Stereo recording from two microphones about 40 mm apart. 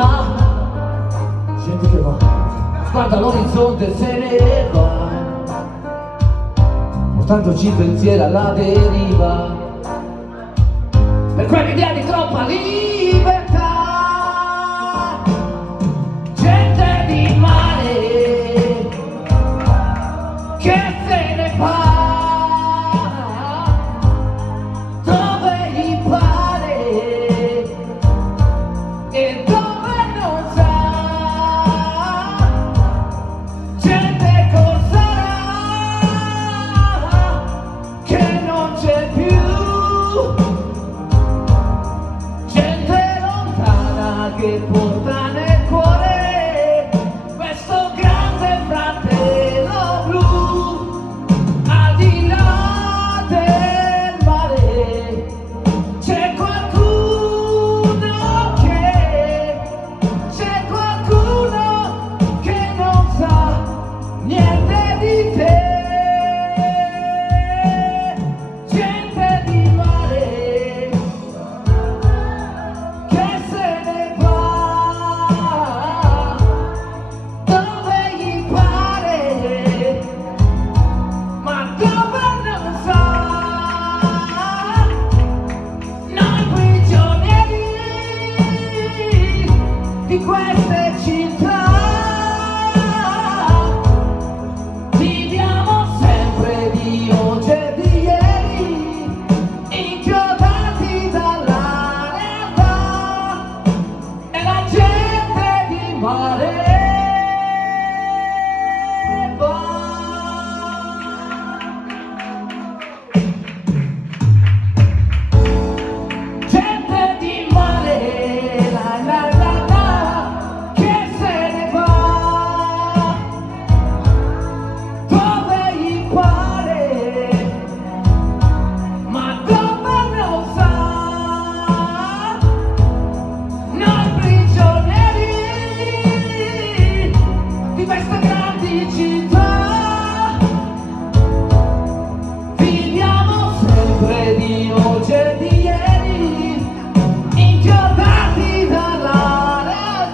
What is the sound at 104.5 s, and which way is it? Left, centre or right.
Music, left.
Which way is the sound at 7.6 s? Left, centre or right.
Left.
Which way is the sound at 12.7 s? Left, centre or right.
Left.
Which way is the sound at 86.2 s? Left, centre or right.
Left.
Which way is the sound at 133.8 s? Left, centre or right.
Left.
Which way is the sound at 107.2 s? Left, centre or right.
Left.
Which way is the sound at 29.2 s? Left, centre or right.
Left.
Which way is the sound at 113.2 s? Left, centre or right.
Left.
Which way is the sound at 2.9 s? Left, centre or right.
Left.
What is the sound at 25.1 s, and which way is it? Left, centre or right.
Music, left.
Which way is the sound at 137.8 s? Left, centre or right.
Left.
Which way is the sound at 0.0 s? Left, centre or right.
Left.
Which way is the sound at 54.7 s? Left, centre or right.
Centre.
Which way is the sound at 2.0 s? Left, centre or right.
Right.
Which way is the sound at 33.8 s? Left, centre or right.
Left.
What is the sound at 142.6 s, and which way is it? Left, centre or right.
Music, left.